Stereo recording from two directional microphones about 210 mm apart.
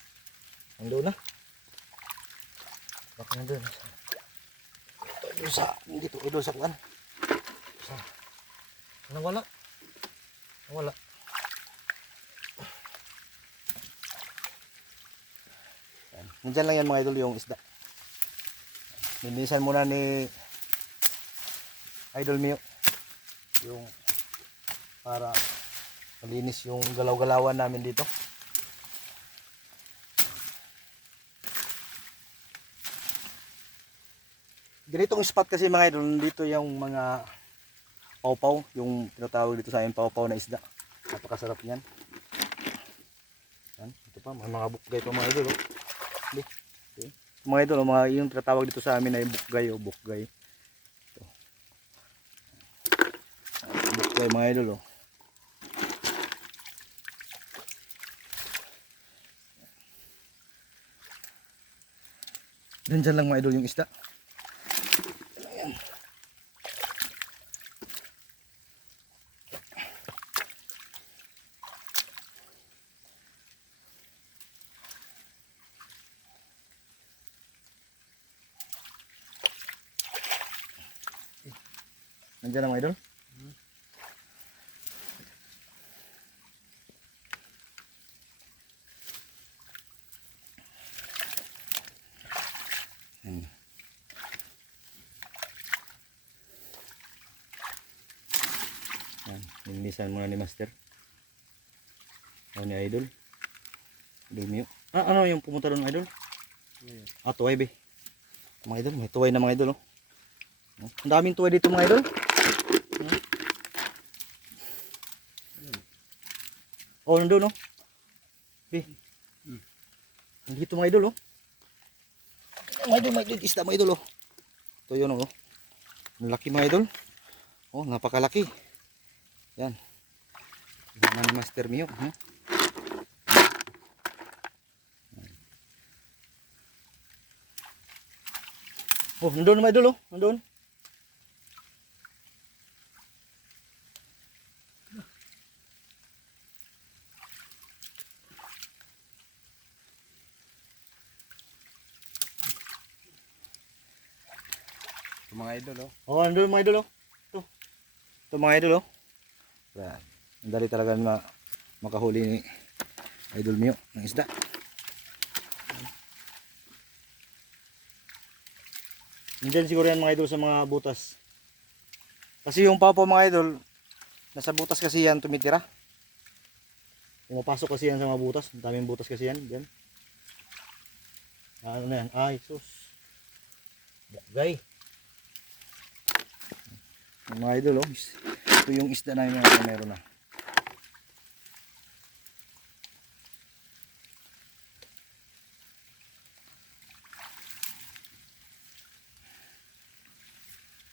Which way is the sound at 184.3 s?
30° right (ahead or behind).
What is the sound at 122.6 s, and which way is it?
Speech, 20° right (ahead or behind).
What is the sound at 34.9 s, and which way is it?
Speech, 20° right (ahead or behind).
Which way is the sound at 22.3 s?
15° right (ahead or behind).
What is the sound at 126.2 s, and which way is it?
Speech, 35° right (ahead or behind).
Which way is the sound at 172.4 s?
40° right (ahead or behind).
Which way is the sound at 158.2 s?
40° right (ahead or behind).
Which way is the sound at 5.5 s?
25° right (ahead or behind).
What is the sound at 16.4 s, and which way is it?
Speech, 15° right (ahead or behind).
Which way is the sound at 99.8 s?
45° right (ahead or behind).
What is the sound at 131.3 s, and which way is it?
Speech, 45° right (ahead or behind).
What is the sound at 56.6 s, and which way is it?
Drip, centre (ahead or behind).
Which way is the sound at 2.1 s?
5° right (ahead or behind).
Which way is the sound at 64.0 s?
15° right (ahead or behind).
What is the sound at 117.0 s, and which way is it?
Speech, 45° right (ahead or behind).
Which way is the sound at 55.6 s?
30° left (ahead or behind).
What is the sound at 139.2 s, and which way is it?
Speech, 40° right (ahead or behind).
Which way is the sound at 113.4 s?
Centre (ahead or behind).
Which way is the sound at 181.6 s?
40° right (ahead or behind).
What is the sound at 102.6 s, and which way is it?
Speech, 50° right (ahead or behind).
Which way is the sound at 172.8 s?
20° right (ahead or behind).